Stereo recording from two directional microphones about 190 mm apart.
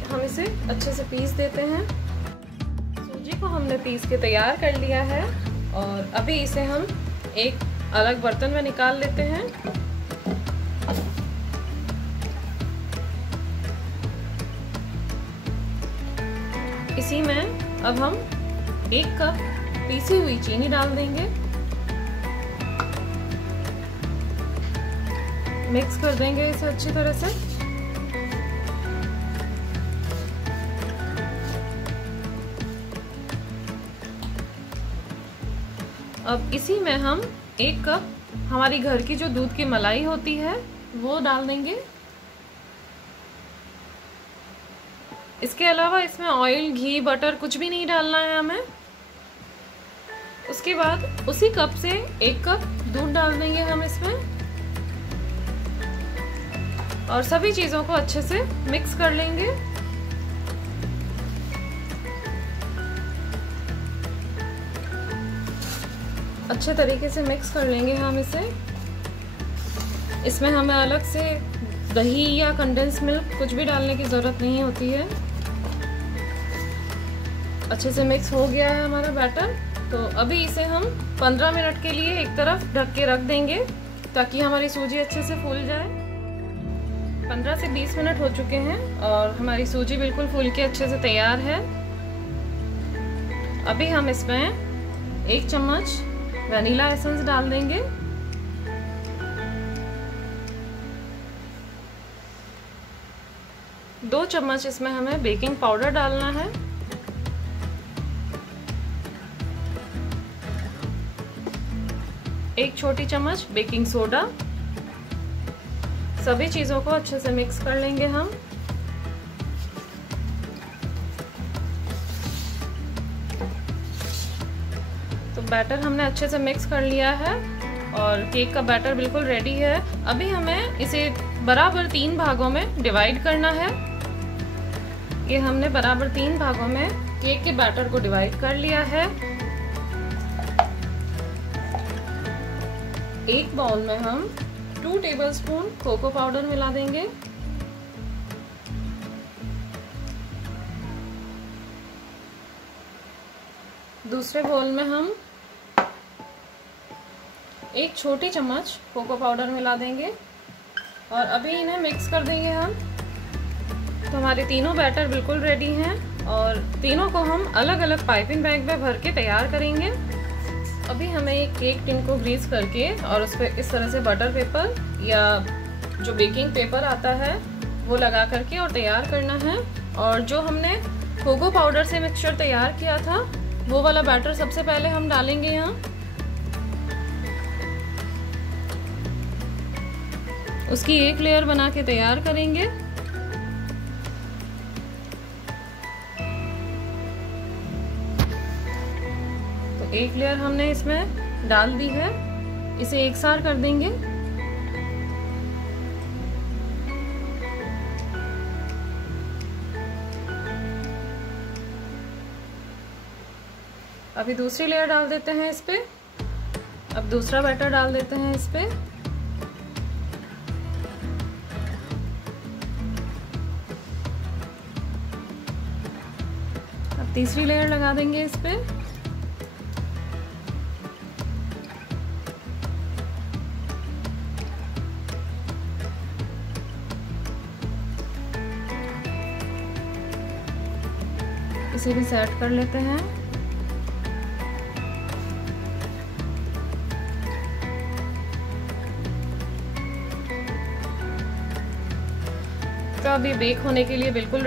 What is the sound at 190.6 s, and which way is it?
A woman's voice, 40° left (ahead or behind).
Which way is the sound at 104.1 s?
Centre (ahead or behind).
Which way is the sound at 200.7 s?
10° left (ahead or behind).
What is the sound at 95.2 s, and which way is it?
A woman's voice, 15° left (ahead or behind).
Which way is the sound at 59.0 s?
10° left (ahead or behind).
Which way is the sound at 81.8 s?
5° left (ahead or behind).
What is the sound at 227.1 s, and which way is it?
A woman's voice, 15° left (ahead or behind).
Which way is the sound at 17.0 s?
5° left (ahead or behind).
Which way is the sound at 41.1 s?
20° left (ahead or behind).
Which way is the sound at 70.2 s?
25° left (ahead or behind).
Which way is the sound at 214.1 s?
15° right (ahead or behind).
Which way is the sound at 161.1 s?
20° right (ahead or behind).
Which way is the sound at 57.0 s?
Centre (ahead or behind).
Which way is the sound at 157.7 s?
20° right (ahead or behind).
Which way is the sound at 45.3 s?
10° left (ahead or behind).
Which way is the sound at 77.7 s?
20° left (ahead or behind).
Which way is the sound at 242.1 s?
15° left (ahead or behind).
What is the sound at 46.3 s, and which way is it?
A woman's voice, centre (ahead or behind).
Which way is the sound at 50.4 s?
5° right (ahead or behind).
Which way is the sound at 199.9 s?
10° right (ahead or behind).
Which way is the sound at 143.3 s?
15° right (ahead or behind).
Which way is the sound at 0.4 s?
15° right (ahead or behind).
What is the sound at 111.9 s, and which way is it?
Speech, centre (ahead or behind).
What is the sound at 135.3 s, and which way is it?
A woman's voice, 5° right (ahead or behind).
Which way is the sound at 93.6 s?
5° right (ahead or behind).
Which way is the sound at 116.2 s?
Centre (ahead or behind).